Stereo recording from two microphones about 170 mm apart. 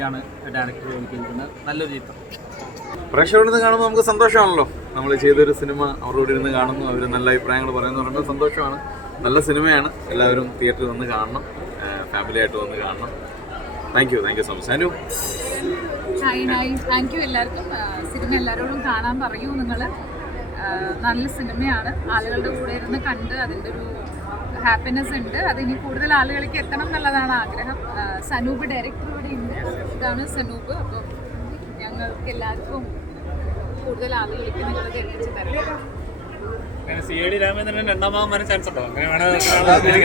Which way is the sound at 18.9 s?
10° right (ahead or behind).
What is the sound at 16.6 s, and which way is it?
A woman's voice, 30° right (ahead or behind).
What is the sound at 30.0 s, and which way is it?
Speech, 25° right (ahead or behind).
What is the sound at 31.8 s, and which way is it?
Speech, 20° right (ahead or behind).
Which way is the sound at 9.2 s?
25° right (ahead or behind).